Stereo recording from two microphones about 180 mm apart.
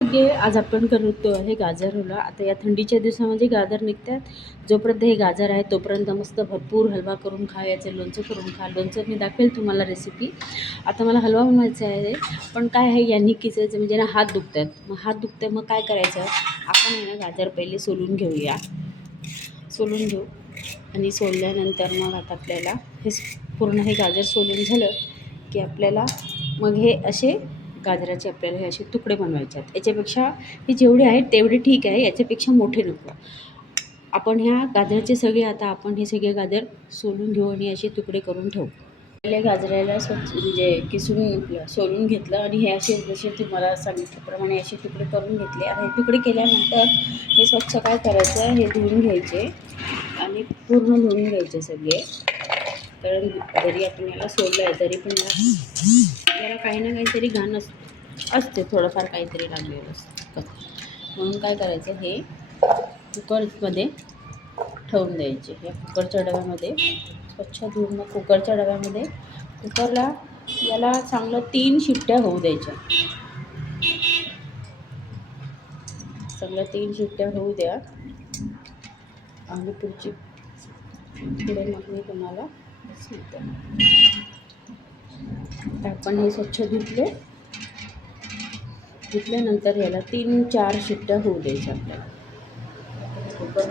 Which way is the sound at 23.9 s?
60° left (ahead or behind).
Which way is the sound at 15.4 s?
40° left (ahead or behind).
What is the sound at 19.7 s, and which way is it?
A woman's voice, 50° left (ahead or behind).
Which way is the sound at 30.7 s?
50° left (ahead or behind).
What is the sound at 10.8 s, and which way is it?
A woman's voice, 30° left (ahead or behind).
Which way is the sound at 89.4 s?
15° left (ahead or behind).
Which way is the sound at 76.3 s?
15° left (ahead or behind).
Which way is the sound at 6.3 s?
15° left (ahead or behind).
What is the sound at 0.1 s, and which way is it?
A woman's voice, 20° left (ahead or behind).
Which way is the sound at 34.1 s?
40° left (ahead or behind).